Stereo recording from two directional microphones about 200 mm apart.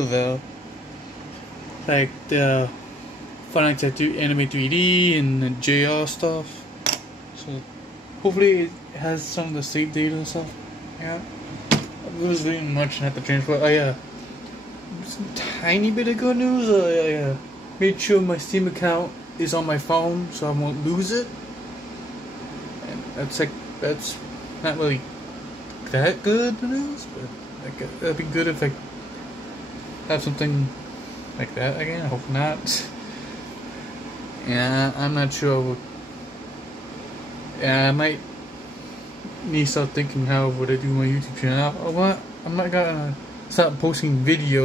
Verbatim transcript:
though. Like the Final Fantasy Anime three D and the J R stuff. So hopefully it has some of the save data and stuff. Yeah. There was really much I had to transfer. Oh yeah. Some tiny bit of good news. Uh, I uh, made sure my Steam account is on my phone so I won't lose it. And that's like that's not really that good news, but like that'd be good if I have something like that again. I hope not. Yeah, I'm not sure. Yeah, I might need to start thinking how would I do my YouTube channel. I want. I'm not gonna start posting videos.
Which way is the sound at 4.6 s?
90° left.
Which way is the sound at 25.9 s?
15° left (ahead or behind).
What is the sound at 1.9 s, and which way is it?
Speech, 35° left (ahead or behind).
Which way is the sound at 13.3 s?
10° left (ahead or behind).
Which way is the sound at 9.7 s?
20° left (ahead or behind).